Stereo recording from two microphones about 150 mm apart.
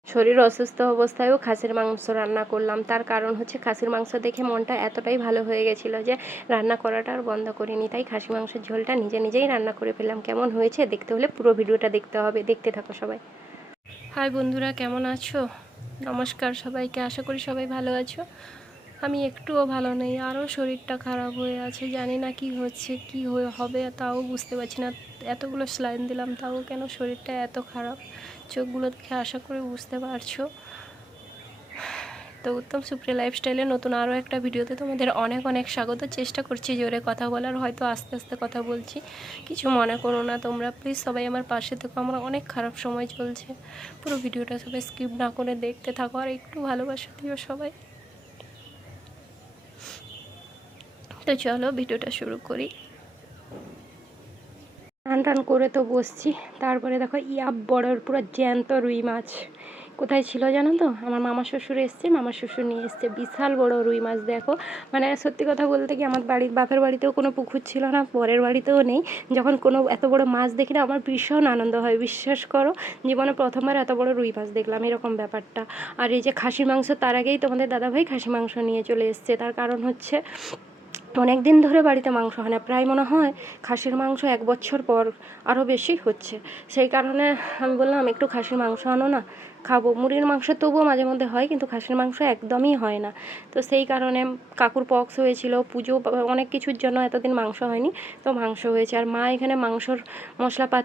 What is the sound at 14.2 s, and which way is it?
Speech, centre (ahead or behind).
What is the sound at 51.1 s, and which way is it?
Speech, centre (ahead or behind).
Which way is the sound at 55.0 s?
15° right (ahead or behind).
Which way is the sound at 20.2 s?
5° left (ahead or behind).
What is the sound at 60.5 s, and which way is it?
A woman's voice, 5° right (ahead or behind).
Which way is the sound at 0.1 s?
15° right (ahead or behind).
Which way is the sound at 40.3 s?
5° left (ahead or behind).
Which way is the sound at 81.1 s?
15° right (ahead or behind).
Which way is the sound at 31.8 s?
5° left (ahead or behind).